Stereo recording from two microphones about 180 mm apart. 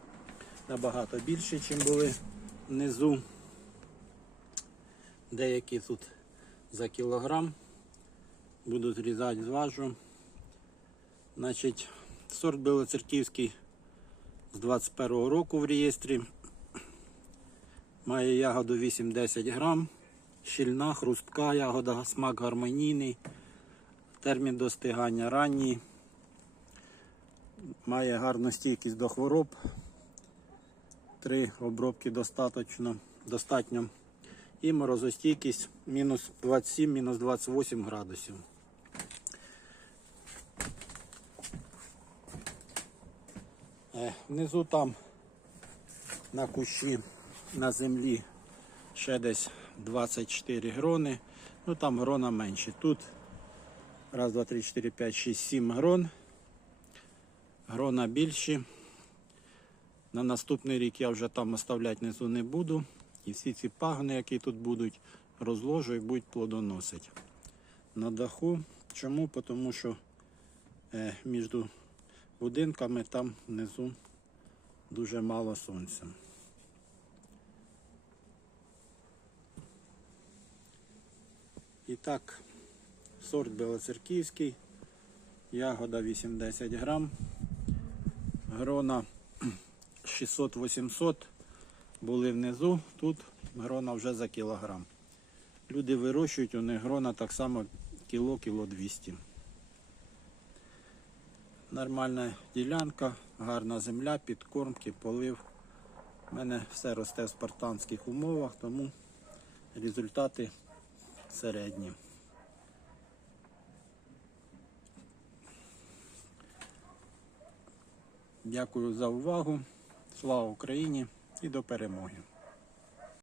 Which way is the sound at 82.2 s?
5° left (ahead or behind).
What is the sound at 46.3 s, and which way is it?
Speech, 15° left (ahead or behind).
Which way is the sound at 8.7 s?
5° left (ahead or behind).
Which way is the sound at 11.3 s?
5° left (ahead or behind).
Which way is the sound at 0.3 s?
10° left (ahead or behind).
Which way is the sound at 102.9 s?
10° left (ahead or behind).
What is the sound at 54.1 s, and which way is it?
Speech, 15° left (ahead or behind).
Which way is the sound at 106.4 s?
10° left (ahead or behind).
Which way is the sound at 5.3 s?
5° left (ahead or behind).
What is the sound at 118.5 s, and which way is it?
Speech, 5° left (ahead or behind).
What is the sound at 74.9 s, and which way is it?
Speech, 10° left (ahead or behind).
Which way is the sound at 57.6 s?
Centre (ahead or behind).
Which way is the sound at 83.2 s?
5° left (ahead or behind).